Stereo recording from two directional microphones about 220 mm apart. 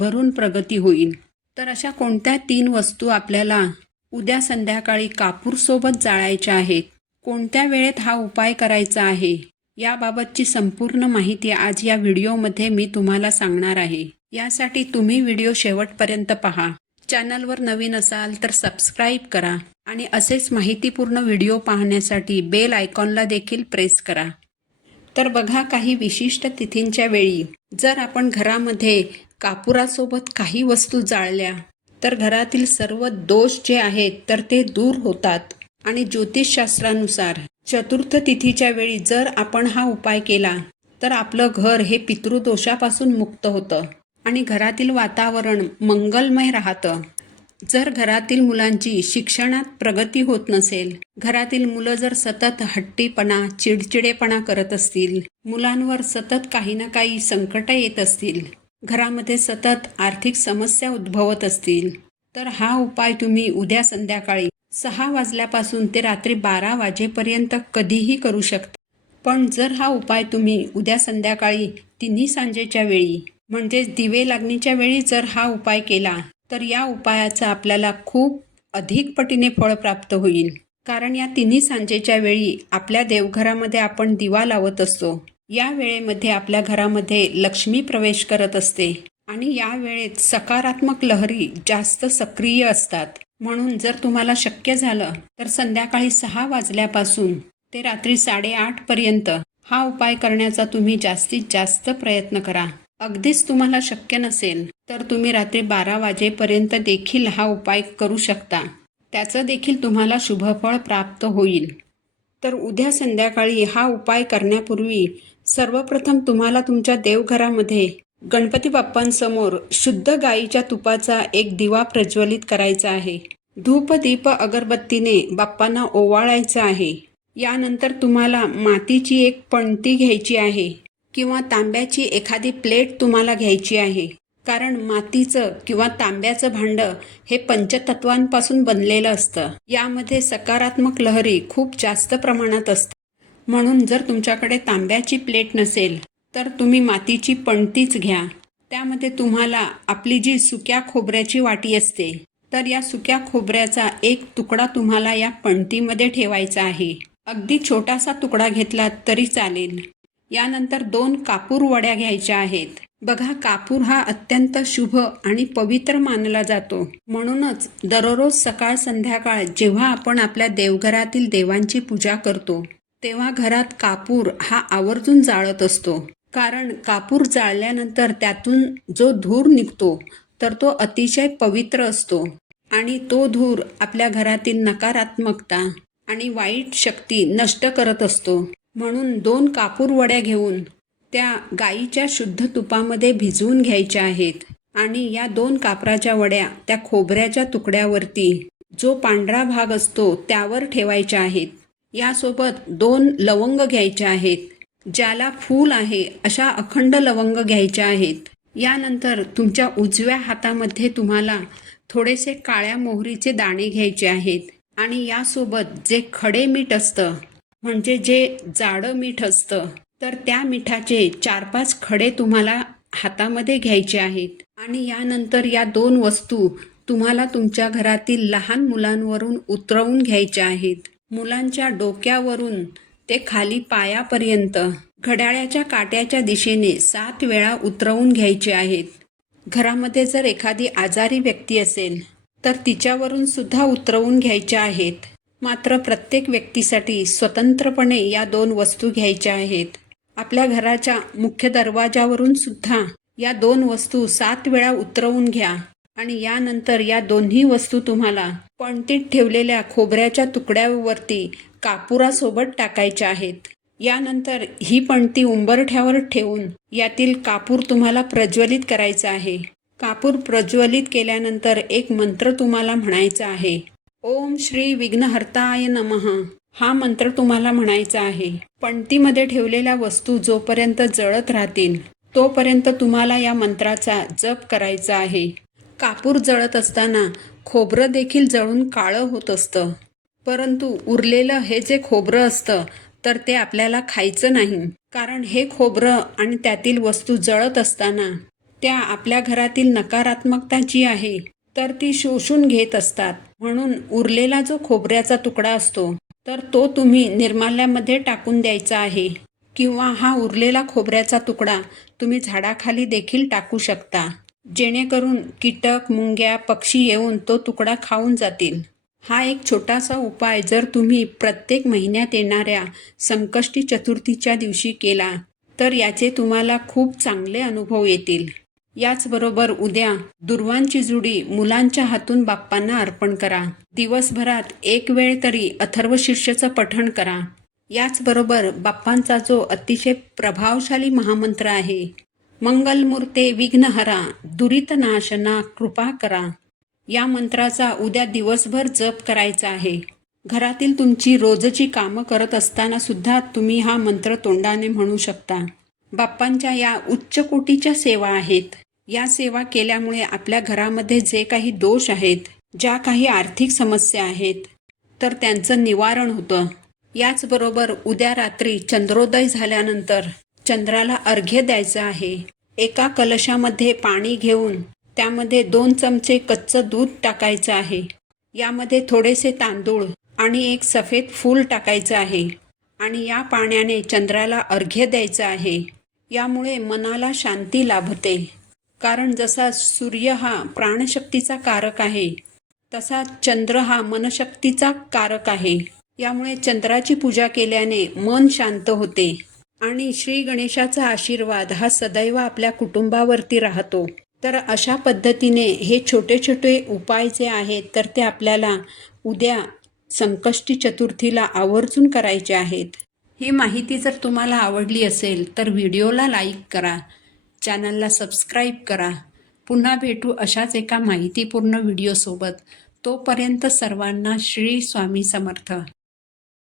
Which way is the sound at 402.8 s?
30° left (ahead or behind).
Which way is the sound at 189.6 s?
25° left (ahead or behind).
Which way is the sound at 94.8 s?
30° left (ahead or behind).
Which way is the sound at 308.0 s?
30° left (ahead or behind).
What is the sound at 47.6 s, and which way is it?
A woman's voice, 35° left (ahead or behind).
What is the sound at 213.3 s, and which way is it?
A woman's voice, 35° left (ahead or behind).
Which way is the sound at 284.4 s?
30° left (ahead or behind).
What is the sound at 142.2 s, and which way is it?
Speech, 35° left (ahead or behind).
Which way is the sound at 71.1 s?
30° left (ahead or behind).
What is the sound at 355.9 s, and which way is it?
Speech, 35° left (ahead or behind).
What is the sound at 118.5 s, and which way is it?
A woman's voice, 30° left (ahead or behind).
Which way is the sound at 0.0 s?
30° left (ahead or behind).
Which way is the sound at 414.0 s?
40° left (ahead or behind).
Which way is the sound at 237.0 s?
30° left (ahead or behind).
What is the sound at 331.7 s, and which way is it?
A woman's voice, 30° left (ahead or behind).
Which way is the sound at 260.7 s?
30° left (ahead or behind).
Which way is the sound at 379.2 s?
30° left (ahead or behind).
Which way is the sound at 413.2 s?
10° left (ahead or behind).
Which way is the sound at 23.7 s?
35° left (ahead or behind).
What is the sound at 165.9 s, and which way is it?
A woman's voice, 30° left (ahead or behind).